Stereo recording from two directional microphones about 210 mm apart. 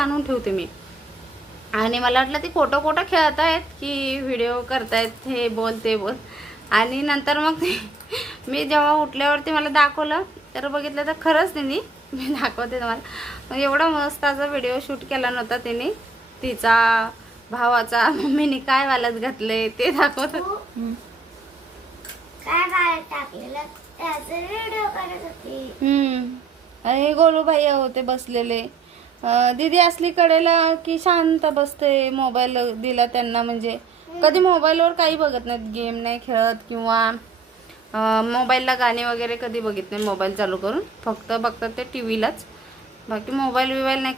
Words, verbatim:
आणून ठेवते मी. आणि मला वाटलं ती खोटं खोटं खेळत आहेत की व्हिडिओ करतायत, हे बोल ते बोल. आणि नंतर मग मी जेव्हा उठल्यावरती मला दाखवलं तर बघितलं तर खरंच तिने, मी दाखवते तुम्हाला, एवढा मस्त असा व्हिडिओ शूट केला नव्हता तिने. तिचा भावाचा मम्मीने काय वालत घातले ते दाखवत, काय वालत टाकलेलं त्याचा व्हिडिओ करत होती. हम्म आणि गोलू भैया होते बसलेले. दीदी असली कडेला की शांत बसते, मोबाईल दिला त्यांना म्हणजे कधी मोबाईलवर काही बघत नाहीत, गेम नाही खेळत किंवा मोबाईलला गाणे वगैरे कधी बघित नाही मोबाईल चालू करून, फक्त बघतात ते टी व्हीलाच, बाकी मोबाईल बिबाईल नाही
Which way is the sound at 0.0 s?
Centre (ahead or behind).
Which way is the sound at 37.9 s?
Centre (ahead or behind).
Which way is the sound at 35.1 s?
30° right (ahead or behind).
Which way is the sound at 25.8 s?
30° right (ahead or behind).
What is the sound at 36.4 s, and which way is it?
Speech, 15° right (ahead or behind).